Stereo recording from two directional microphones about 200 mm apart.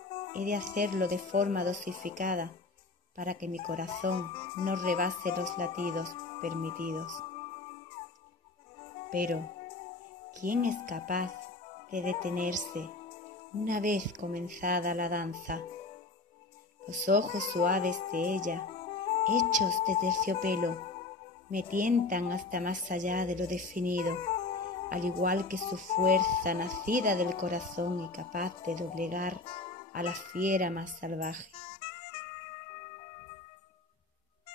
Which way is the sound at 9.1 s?
45° right (ahead or behind).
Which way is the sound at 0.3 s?
40° right (ahead or behind).